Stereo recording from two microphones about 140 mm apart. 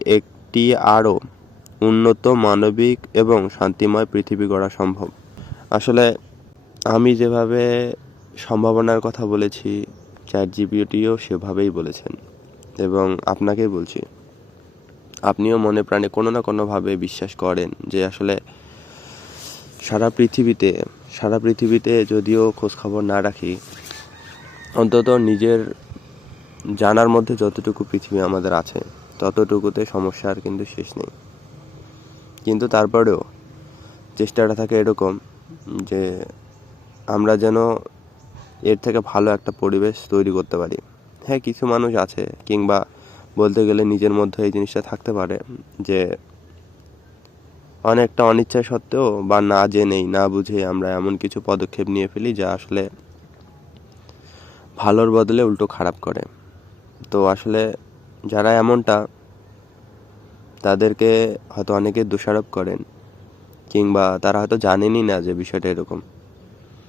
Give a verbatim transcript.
একটি আরও উন্নত মানবিক এবং শান্তিময় পৃথিবী গড়া সম্ভব। আসলে আমি যেভাবে সম্ভাবনার কথা বলেছি, চ্যাট জিপিটিও সেভাবেই বলেছেন এবং আপনাকেই বলছি, আপনিও মনে প্রাণে কোনো না কোনোভাবে বিশ্বাস করেন যে আসলে সারা পৃথিবীতে সারা পৃথিবীতে যদিও খোঁজখবর না রাখি, অন্তত নিজের জানার মধ্যে যতটুকু পৃথিবী আমাদের আছে ততটুকুতে সমস্যার কিন্তু শেষ নেই। কিন্তু তারপরেও চেষ্টাটা থাকে এরকম যে আমরা যেন এর থেকে ভালো একটা পরিবেশ তৈরি করতে পারি। হ্যাঁ, কিছু মানুষ আছে, কিংবা বলতে গেলে নিজের মধ্যে এই জিনিসটা থাকতে পারে যে অনেকটা অনিচ্ছা সত্ত্বেও বা না জেনেই না বুঝে আমরা এমন কিছু পদক্ষেপ নিয়ে ফেলি যা আসলে ভালোর বদলে উল্টো খারাপ করে। তো আসলে যারা এমনটা, তাদেরকে হয়তো অনেকে দোষারোপ করেন, কিংবা তারা হয়তো জানেনই না যে বিষয়টা এরকম।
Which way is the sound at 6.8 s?
10° left (ahead or behind).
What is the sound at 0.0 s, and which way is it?
Speech, 25° left (ahead or behind).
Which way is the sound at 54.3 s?
15° left (ahead or behind).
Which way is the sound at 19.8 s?
15° left (ahead or behind).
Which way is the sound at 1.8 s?
10° left (ahead or behind).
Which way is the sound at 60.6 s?
20° left (ahead or behind).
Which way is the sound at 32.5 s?
25° left (ahead or behind).